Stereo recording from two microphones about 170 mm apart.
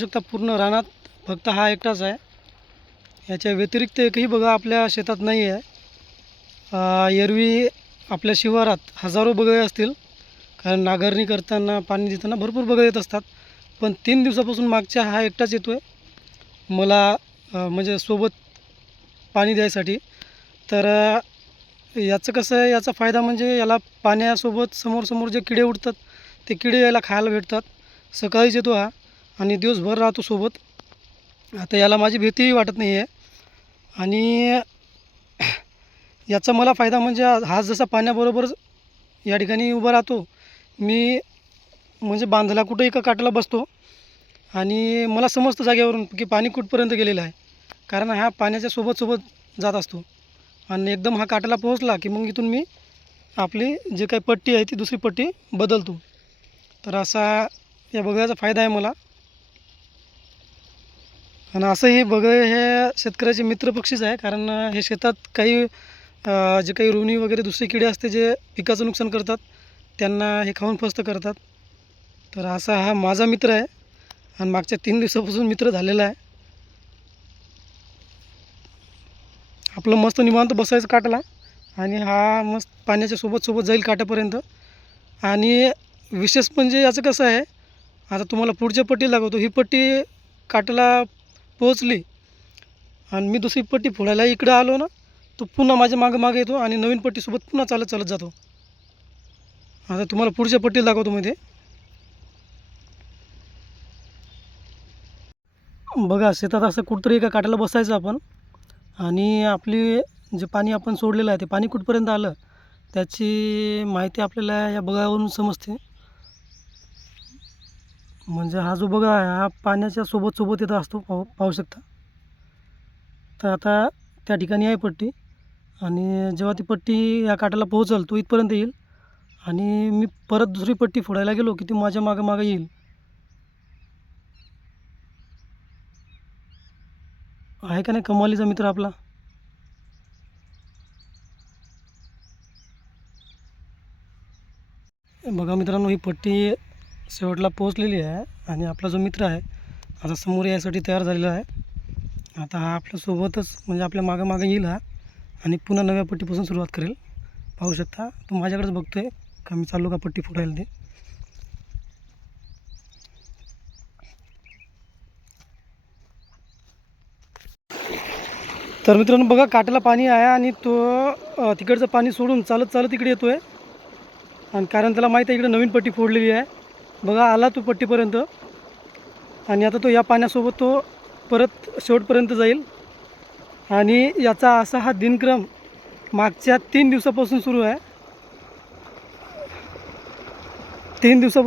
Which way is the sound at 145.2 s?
Centre (ahead or behind).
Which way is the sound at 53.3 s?
15° right (ahead or behind).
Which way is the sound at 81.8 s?
15° right (ahead or behind).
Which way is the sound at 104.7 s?
50° right (ahead or behind).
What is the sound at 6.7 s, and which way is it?
Speech, 15° right (ahead or behind).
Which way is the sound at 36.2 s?
15° right (ahead or behind).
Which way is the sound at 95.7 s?
15° right (ahead or behind).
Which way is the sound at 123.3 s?
10° right (ahead or behind).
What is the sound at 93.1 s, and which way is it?
Speech, 20° right (ahead or behind).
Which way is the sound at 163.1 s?
50° left (ahead or behind).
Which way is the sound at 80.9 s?
5° left (ahead or behind).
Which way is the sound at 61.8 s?
20° right (ahead or behind).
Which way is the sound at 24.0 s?
15° right (ahead or behind).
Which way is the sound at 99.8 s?
10° right (ahead or behind).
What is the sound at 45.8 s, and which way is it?
Speech, 5° right (ahead or behind).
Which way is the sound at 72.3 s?
15° right (ahead or behind).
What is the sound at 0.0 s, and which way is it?
Speech, 5° right (ahead or behind).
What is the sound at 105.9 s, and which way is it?
Speech, centre (ahead or behind).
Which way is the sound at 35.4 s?
10° right (ahead or behind).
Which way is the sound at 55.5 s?
5° left (ahead or behind).